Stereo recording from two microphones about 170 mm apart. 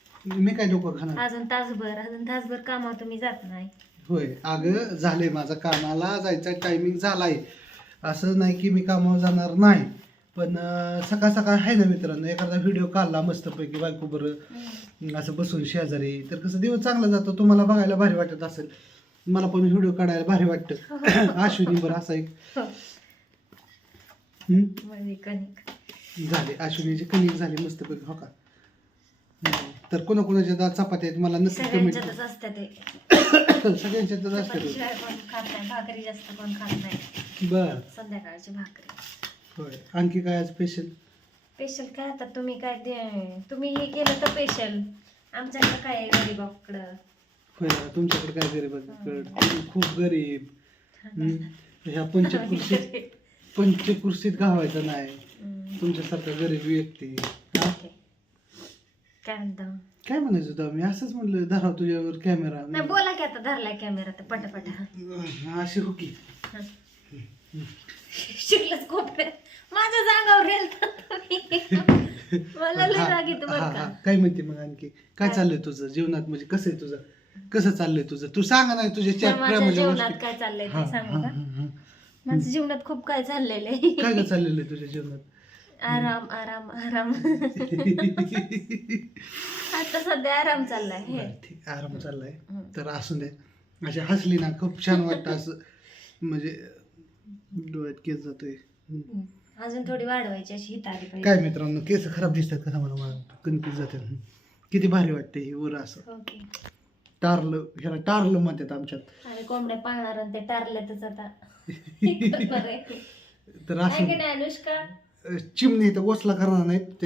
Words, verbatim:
मी काय डोकं खाणार अजून तासभर अजून तासभर कामावर तुम्ही जात नाही होय अगं झाले माझा कामाला जायचा टायमिंग झालाय असं नाही की मी कामावर जाणार नाही पण सकाळ सकाळ आहे ना मित्रांनो एखादा व्हिडिओ काढला मस्तपैकी बायको बरं असं बसून शेजारी तर कसं दिवस चांगला जातो तुम्हाला बघायला भारी वाटत असेल मला पण व्हिडिओ काढायला भारी वाटतं अश्विनी बरं असं एक झाले अश्विनीची कणिक झाली मस्तपैकी हो का तर कोणा कोणाच्या दात चपात्या आहेत मला नक्की कमेंट सगळ्यांच्यातच असतात बर संध्याकाळची भाकरी होय आणखी काय स्पेशल स्पेशल काय आता तुम्ही काय तुम्ही हे केलं तर स्पेशल आमच्याकडे काय गरीबाकडं होय तुमच्याकडे काय गरीबाकडं खूप गरीब ह्या पंचकृषीत पंचकृषीत गावायचं नाही तुमच्यासारखा गरीब व्यक्ती काय म्हणता काय म्हणायचं होतं मी असंच म्हणलं धराव तुझ्यावर कॅमेरा नाही बोला की आता धरलाय कॅमेरा तर पटापटा अशी हुकी शिकलंच कोपऱ्यात माझ्या जागावर मला लय राग येतो बरं का काय म्हणते मग आणखी काय चाललंय तुझं जीवनात म्हणजे कसं आहे तुझं कसं चाललंय तुझं तू सांग ना तुझ्या जीवनात काय चाललंय ते सांगू का माझ्या जीवनात खूप काय चाललेलं आहे काय काय चाललेलं आहे तुझ्या जीवनात आराम आराम आराम आता सध्या आराम चाललाय ठीक आराम चाललाय तर असू दे अशी हसली ना खूप छान वाटतं असं म्हणजे डोळ्यात केस जातोय अजून थोडी वाढवायची अशी तारी पाहिजे काय मित्रांनो केस खराब दिसतात का मला कणकीत जाते किती भारी वाटते ही वर असं टारलं ह्याला टारलं म्हणतात आमच्यात अरे कोंबड्या पाळणार आणि ते टारल्यातच आता तर असं अनुष्का चिमणी तर ओसला करणार नाहीत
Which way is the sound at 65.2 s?
Centre (ahead or behind).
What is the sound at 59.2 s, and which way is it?
Speech, 15° left (ahead or behind).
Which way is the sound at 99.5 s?
30° left (ahead or behind).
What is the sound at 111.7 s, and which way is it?
Speech, 5° right (ahead or behind).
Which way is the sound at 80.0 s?
20° left (ahead or behind).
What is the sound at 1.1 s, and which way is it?
A woman's voice, 20° left (ahead or behind).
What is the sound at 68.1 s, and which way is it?
A woman's voice, 30° left (ahead or behind).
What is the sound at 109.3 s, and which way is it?
Speech, 35° left (ahead or behind).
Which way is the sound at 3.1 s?
25° left (ahead or behind).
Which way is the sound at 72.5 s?
20° left (ahead or behind).